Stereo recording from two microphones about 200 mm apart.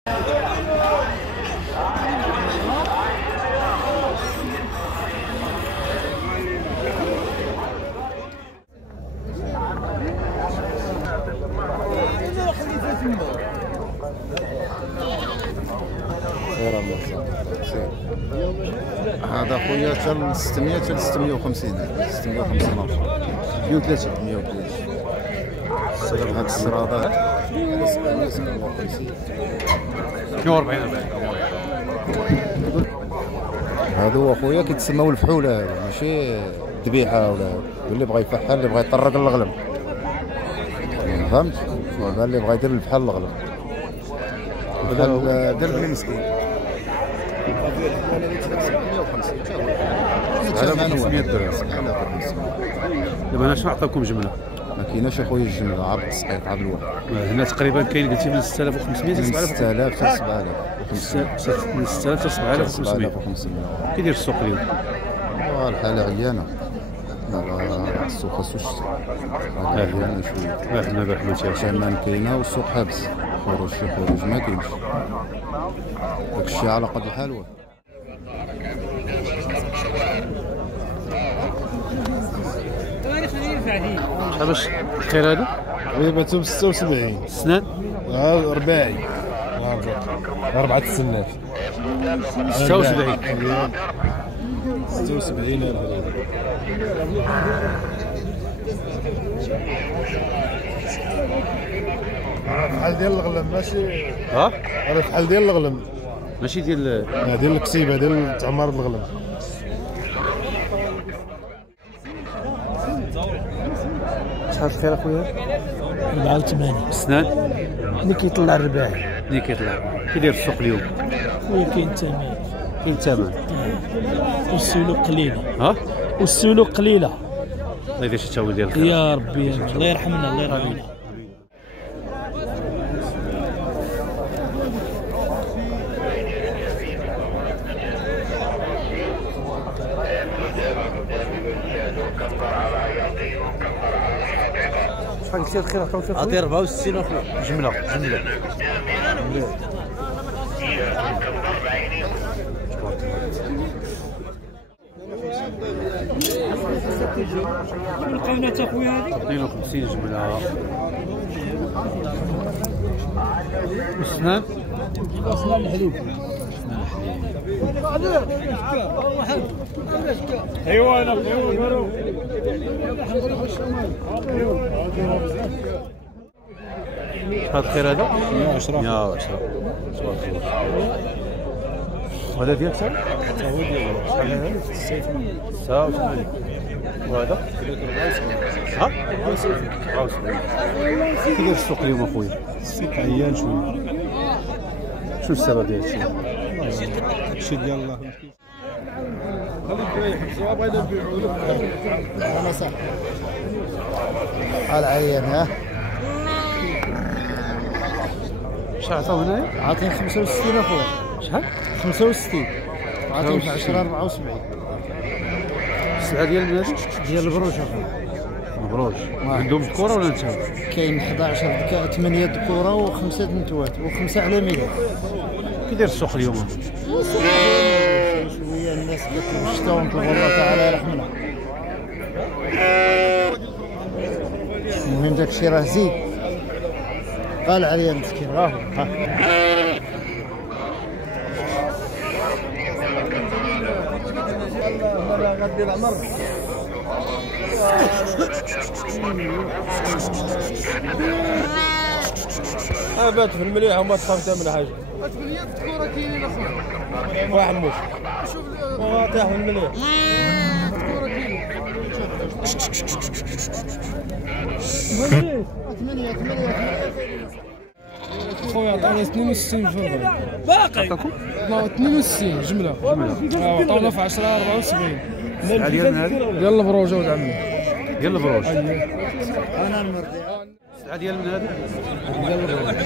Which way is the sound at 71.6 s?
25° left (ahead or behind).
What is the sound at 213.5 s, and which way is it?
A man's voice, 25° left (ahead or behind).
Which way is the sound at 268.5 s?
35° right (ahead or behind).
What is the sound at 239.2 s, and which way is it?
Sheep, 30° right (ahead or behind).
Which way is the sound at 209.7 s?
30° left (ahead or behind).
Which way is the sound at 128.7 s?
30° left (ahead or behind).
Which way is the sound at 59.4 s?
25° left (ahead or behind).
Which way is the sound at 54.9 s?
25° left (ahead or behind).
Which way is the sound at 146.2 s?
5° right (ahead or behind).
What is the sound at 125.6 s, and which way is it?
Speech, centre (ahead or behind).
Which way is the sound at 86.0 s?
25° left (ahead or behind).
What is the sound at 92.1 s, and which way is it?
A man's voice, centre (ahead or behind).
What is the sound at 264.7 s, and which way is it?
Speech, 55° right (ahead or behind).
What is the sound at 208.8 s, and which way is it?
Speech, centre (ahead or behind).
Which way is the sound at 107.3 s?
25° left (ahead or behind).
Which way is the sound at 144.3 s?
50° left (ahead or behind).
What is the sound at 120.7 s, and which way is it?
Speech, 60° right (ahead or behind).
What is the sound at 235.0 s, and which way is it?
Speech, 20° left (ahead or behind).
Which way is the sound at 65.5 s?
20° left (ahead or behind).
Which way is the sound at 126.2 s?
25° left (ahead or behind).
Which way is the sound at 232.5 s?
35° right (ahead or behind).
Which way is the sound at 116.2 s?
25° left (ahead or behind).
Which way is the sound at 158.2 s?
45° left (ahead or behind).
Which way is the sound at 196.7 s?
55° left (ahead or behind).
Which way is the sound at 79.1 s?
55° right (ahead or behind).